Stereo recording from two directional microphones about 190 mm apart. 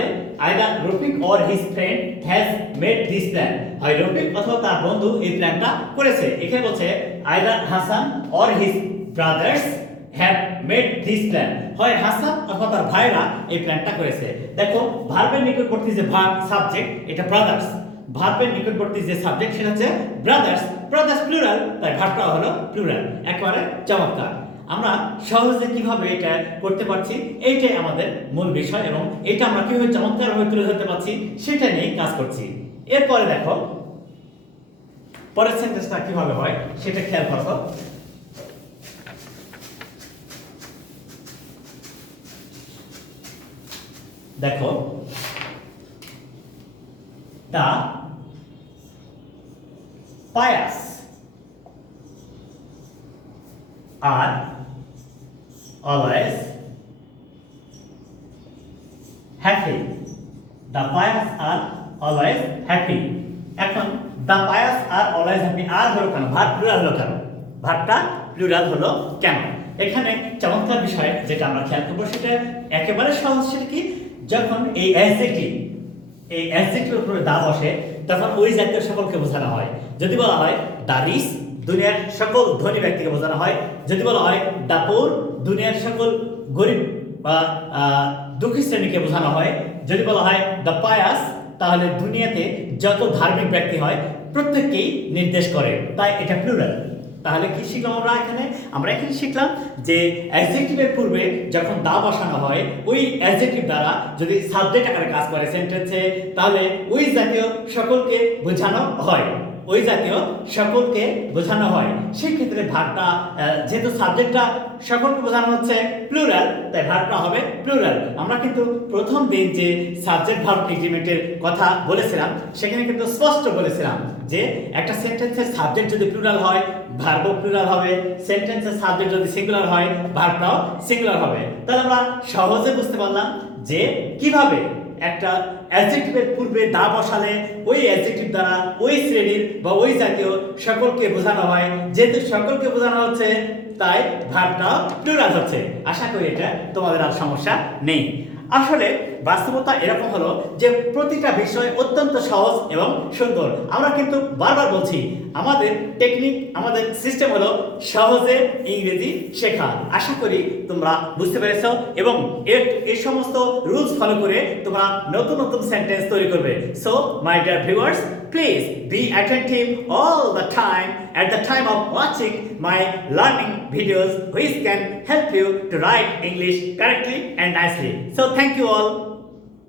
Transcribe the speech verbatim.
either Rafiq or his friend has made this plan. হয় রফিক অথবা তার বন্ধু এই প্ল্যানটা করেছে। এখানে বলছে either Hasan or his brothers have made this plan. হয় হাসান অথবা তার ভাইরা এই প্ল্যানটা করেছে। দেখো ভার্বের নিকটবর্তী যে ভার্ব সাবজেক্ট এটা ব্রাদার্স, ভার্বের নিকটবর্তী যে সাবজেক্ট সেটা হচ্ছে ব্রাদার্স, ব্রাদার্স প্লুরাল, তাই ভার্বটা হলো প্লুরাল। একেবারে চমৎকার। আমরা সহজে কিভাবে এটা করতে পারছি এইটাই আমাদের মূল বিষয় এবং এটা আমরা কিভাবে চমৎকারভাবে তুলে ধরতে পারছি সেটা নিয়ে কাজ করছি। এরপরে দেখো পরের সেন্টেন্সটা কিভাবে হয় সেটা খেয়াল করো। দেখো the pious are always happy. The pious are always happy. এখন the pious are always happy আর হলো কেন, ভার্ব প্লুরাল হলো কেন, ভার্বটা প্লুরাল হলো কেন? এখানে চমৎকার বিষয় যেটা আমরা খেয়াল করবো সেটা একেবারে সহজ। সেটা কি, যখন এই অ্যাডজেক্টিভ এই অ্যাডজেক্টিভের উপরে দা বসে তখন ওই জাতীয় সকলকে বোঝানো হয়। যদি বলা হয় দা রিচ, দুনিয়ার সকল ধনী ব্যক্তিকে বোঝানো হয়। যদি বলা হয় দা পুর, দুনিয়ার সকল গরিব বা দুঃখী শ্রেণীকে বোঝানো হয়। যদি বলা হয় দা পায়াস, তাহলে দুনিয়াতে যত ধার্মিক ব্যক্তি হয় প্রত্যেককেই নির্দেশ করে, তাই এটা প্লুরাল। তাহলে কি শিখলাম আমরা এখানে? আমরা এখানে শিখলাম যে অ্যাডজেক্টিভের পূর্বে যখন দা বসানো হয় ওই অ্যাডজেক্টিভ দ্বারা যদি সাবজেক্ট আকারে কাজ করে সেন্টেন্সে, তাহলে ওই জাতীয় সকলকে বোঝানো হয়, ওই জাতীয় সকলকে বোঝানো হয়। সেই ক্ষেত্রে ভার্বটা যেহেতু সাবজেক্টটা সকলকে বোঝানো হচ্ছে প্লুরাল, তাই ভার্বটা হবে প্লুরাল। আমরা কিন্তু প্রথম দিন যে সাবজেক্ট ভার্ব এগ্রিমেন্টের কথা বলেছিলাম সেখানে কিন্তু স্পষ্ট বলেছিলাম যে একটা সেন্টেন্সের সাবজেক্ট যদি প্লুরাল হয় ভার্বও প্লুরাল হবে, সেন্টেন্সের সাবজেক্ট যদি সিঙ্গুলার হয় ভার্বটাও সিঙ্গুলার হবে। তাহলে আমরা সহজে বুঝতে পারলাম যে কিভাবে একটা অ্যাডজেক্টিভের পূর্বে দা বসালে ওই অ্যাডজেক্টিভ দ্বারা ওই শ্রেণীর বা ওই জাতীয় সকলকে বোঝানো হয়। যেহেতু সকলকে বোঝানো হচ্ছে তাই ভার্বটাও প্লুরাল হচ্ছে। আশা করি এটা তোমাদের আর সমস্যা নেই। আসলে বাস্তবতা এরকম হলো যে প্রতিটা বিষয় অত্যন্ত সহজ এবং সুন্দর। আমরা কিন্তু বারবার বলছি আমাদের টেকনিক, আমাদের সিস্টেম হলো সহজে ইংরেজি শেখা। আশা করি তোমরা বুঝতে পেরেছ এবং এর এই সমস্ত রুলস ফলো করে তোমরা নতুন নতুন সেন্টেন্স তৈরি করবে। So my dear viewers, please be attentive all the time at the time of watching my learning videos which can help you to write English correctly and nicely. So thank you all.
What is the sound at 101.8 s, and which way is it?
A man's voice, 25° right (ahead or behind).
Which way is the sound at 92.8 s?
25° left (ahead or behind).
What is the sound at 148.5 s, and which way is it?
A man's voice, 10° left (ahead or behind).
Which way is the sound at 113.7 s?
25° right (ahead or behind).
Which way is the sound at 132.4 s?
25° right (ahead or behind).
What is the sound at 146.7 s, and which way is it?
Speech, 15° right (ahead or behind).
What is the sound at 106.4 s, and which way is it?
A man's voice, 25° right (ahead or behind).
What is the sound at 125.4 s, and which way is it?
Speech, 20° right (ahead or behind).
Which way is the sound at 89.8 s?
25° left (ahead or behind).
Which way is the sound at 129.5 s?
25° right (ahead or behind).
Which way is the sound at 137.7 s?
20° right (ahead or behind).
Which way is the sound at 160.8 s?
10° left (ahead or behind).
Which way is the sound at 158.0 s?
25° left (ahead or behind).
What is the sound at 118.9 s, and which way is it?
Speech, 30° right (ahead or behind).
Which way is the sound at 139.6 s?
20° right (ahead or behind).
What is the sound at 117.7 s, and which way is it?
Speech, 25° right (ahead or behind).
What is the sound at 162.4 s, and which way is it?
A man's voice, 15° right (ahead or behind).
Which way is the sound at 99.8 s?
15° right (ahead or behind).